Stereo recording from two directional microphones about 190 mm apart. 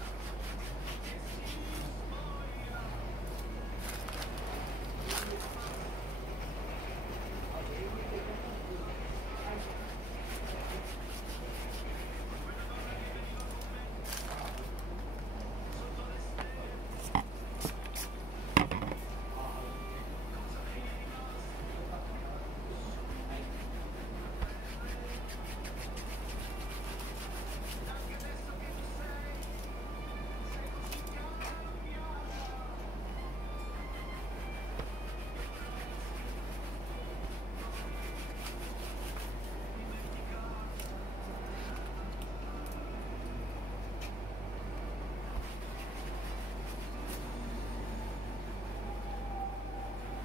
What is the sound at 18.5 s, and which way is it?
Chop, 45° right (ahead or behind).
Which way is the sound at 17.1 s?
40° right (ahead or behind).